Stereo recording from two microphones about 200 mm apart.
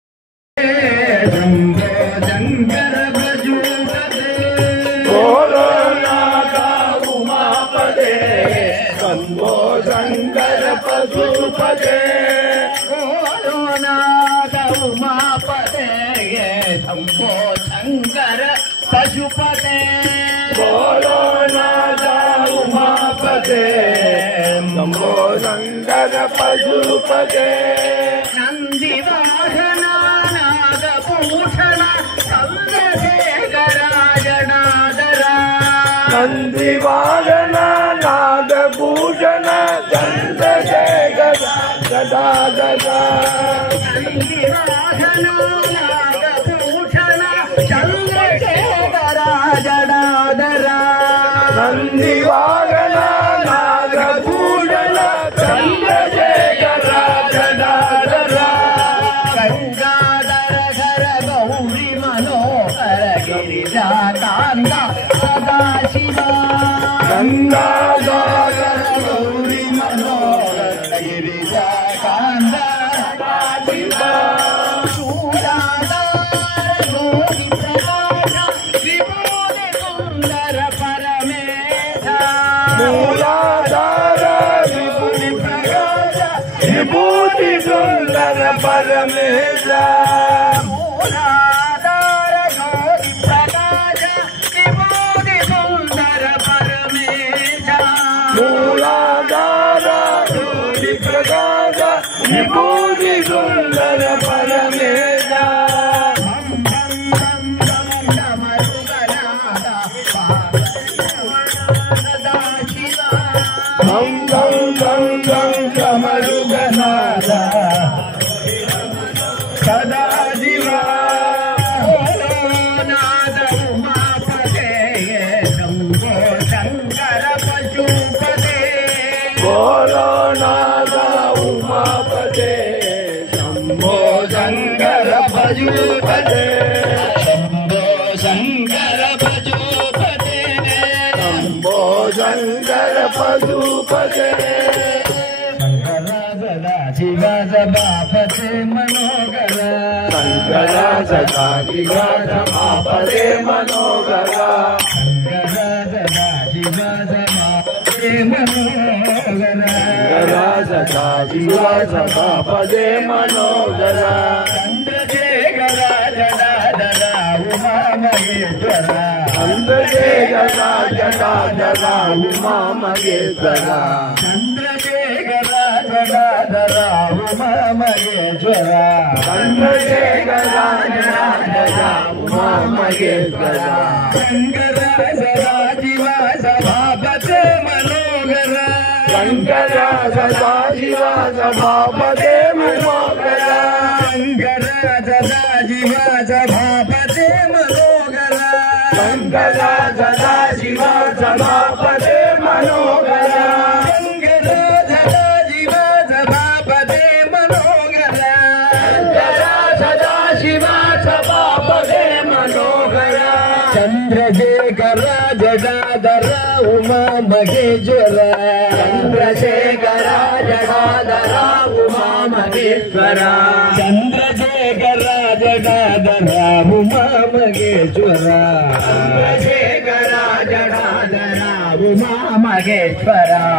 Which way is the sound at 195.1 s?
50° left (ahead or behind).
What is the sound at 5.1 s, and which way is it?
Music, centre (ahead or behind).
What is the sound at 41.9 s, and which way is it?
Music, 20° right (ahead or behind).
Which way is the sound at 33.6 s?
60° left (ahead or behind).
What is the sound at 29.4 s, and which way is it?
Music, 60° left (ahead or behind).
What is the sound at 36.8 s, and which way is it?
Music, 10° right (ahead or behind).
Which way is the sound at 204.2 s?
45° left (ahead or behind).